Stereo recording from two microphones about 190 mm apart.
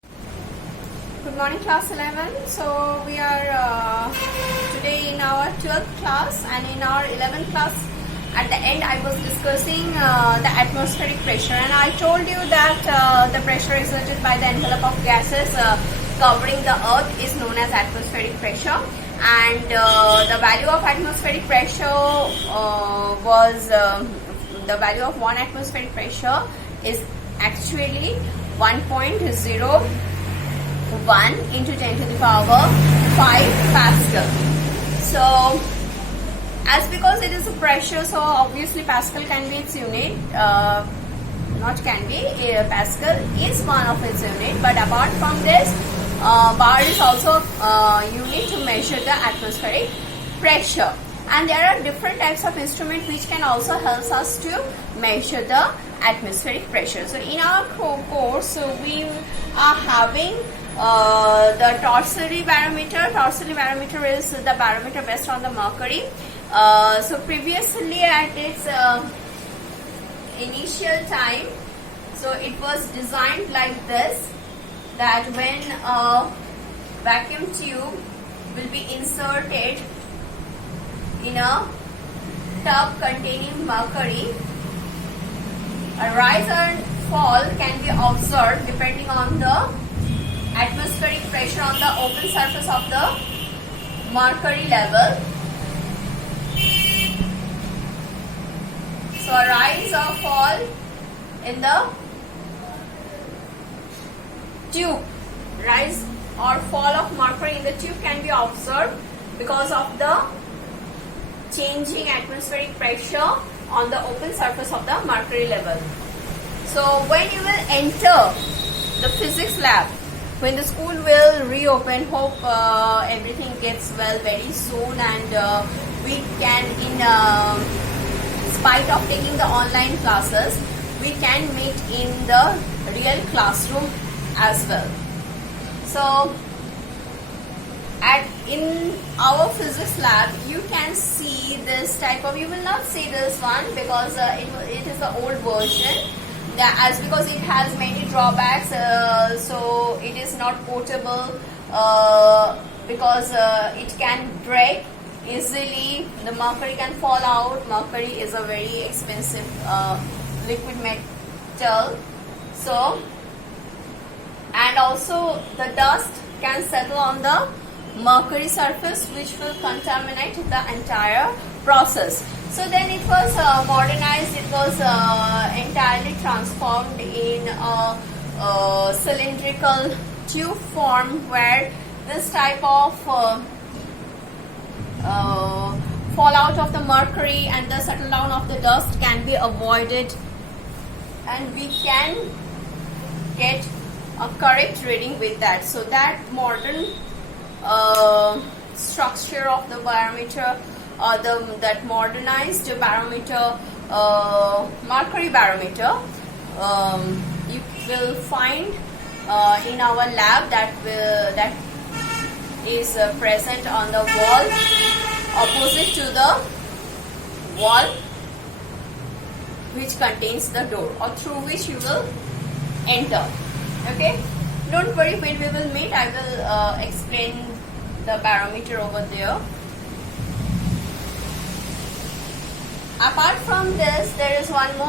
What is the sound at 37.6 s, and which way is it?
A woman's voice, 10° left (ahead or behind).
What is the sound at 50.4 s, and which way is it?
A woman's voice, 15° left (ahead or behind).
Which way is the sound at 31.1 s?
15° left (ahead or behind).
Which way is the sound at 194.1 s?
15° left (ahead or behind).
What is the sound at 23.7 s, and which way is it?
A woman's voice, 10° left (ahead or behind).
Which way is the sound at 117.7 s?
10° right (ahead or behind).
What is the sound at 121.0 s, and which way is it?
A woman's voice, 15° left (ahead or behind).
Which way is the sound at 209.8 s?
15° left (ahead or behind).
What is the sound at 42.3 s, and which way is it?
A woman's voice, 15° left (ahead or behind).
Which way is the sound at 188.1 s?
25° left (ahead or behind).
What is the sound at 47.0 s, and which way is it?
A woman's voice, 15° left (ahead or behind).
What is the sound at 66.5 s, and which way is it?
A woman's voice, 5° left (ahead or behind).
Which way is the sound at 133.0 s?
20° left (ahead or behind).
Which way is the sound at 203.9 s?
15° left (ahead or behind).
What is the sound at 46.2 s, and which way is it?
A woman's voice, 15° left (ahead or behind).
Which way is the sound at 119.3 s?
10° left (ahead or behind).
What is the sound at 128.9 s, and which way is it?
A woman's voice, 15° left (ahead or behind).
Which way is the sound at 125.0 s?
20° left (ahead or behind).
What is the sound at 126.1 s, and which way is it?
A woman's voice, 15° left (ahead or behind).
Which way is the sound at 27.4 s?
15° left (ahead or behind).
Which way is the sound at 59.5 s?
15° left (ahead or behind).